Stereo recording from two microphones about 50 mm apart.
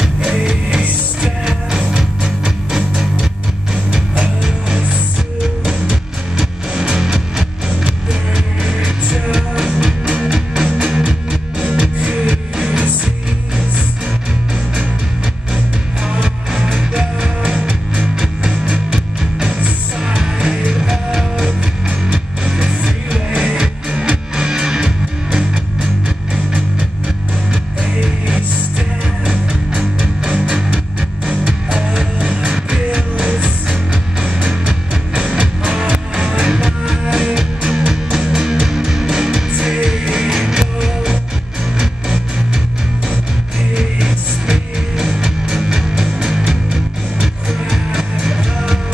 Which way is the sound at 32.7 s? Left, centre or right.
Right.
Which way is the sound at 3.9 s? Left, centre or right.
Centre.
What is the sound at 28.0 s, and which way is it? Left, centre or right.
Music, centre.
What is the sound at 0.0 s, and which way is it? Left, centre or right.
Music, centre.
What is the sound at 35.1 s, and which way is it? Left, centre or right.
Music, right.